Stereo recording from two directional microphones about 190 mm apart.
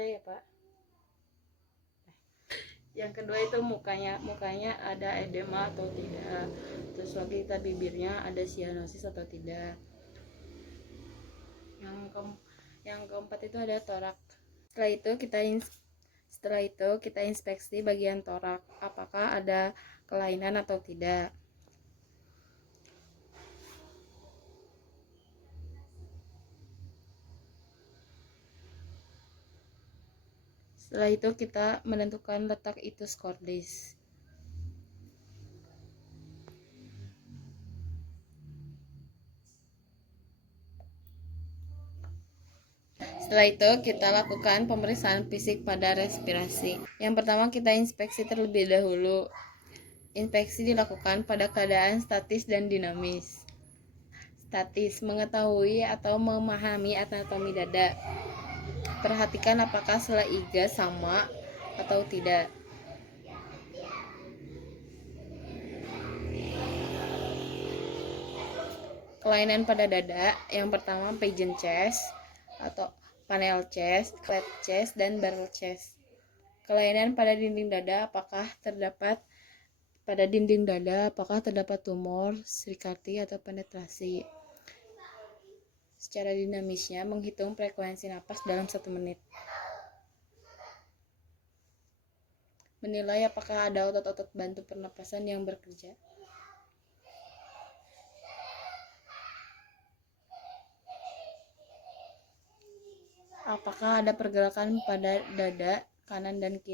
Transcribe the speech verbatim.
ya Pak. Yang kedua itu mukanya, mukanya ada edema atau tidak. Terus lagi kita bibirnya ada sianosis atau tidak. Yang ke yang keempat itu ada torak. Setelah itu kita ins setelah itu kita inspeksi bagian torak, apakah ada kelainan atau tidak. Setelah itu kita menentukan letak itus cordis. Setelah itu kita lakukan pemeriksaan fisik pada respirasi. Yang pertama kita inspeksi terlebih dahulu. Inspeksi dilakukan pada keadaan statis dan dinamis. Statis, mengetahui atau memahami anatomi dada. Perhatikan apakah sela iga sama atau tidak. Kelainan pada dada, yang pertama pigeon chest atau panel chest, flat chest, dan barrel chest. Kelainan pada dinding dada, apakah terdapat pada dinding dada, apakah terdapat tumor, srikarti, atau penetrasi. Secara dinamisnya menghitung frekuensi napas dalam satu menit. Menilai apakah ada otot-otot bantu pernapasan yang bekerja. Apakah ada pergerakan pada dada kanan dan kiri.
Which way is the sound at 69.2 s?
55° left (ahead or behind).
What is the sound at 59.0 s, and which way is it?
A woman's voice, 55° left (ahead or behind).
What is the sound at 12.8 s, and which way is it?
A woman's voice, 65° left (ahead or behind).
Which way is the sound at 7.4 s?
65° left (ahead or behind).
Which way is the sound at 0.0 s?
45° left (ahead or behind).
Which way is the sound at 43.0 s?
55° left (ahead or behind).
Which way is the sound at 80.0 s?
45° left (ahead or behind).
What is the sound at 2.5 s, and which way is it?
A woman's voice, 65° left (ahead or behind).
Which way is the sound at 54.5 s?
50° left (ahead or behind).